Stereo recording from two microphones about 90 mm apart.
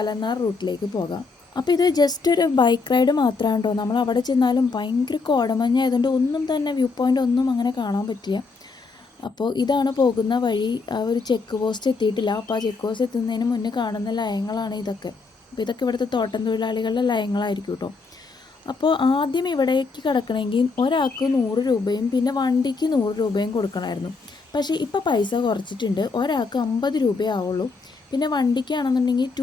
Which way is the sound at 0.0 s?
55° left (ahead or behind).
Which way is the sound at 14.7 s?
55° left (ahead or behind).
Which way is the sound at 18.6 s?
70° left (ahead or behind).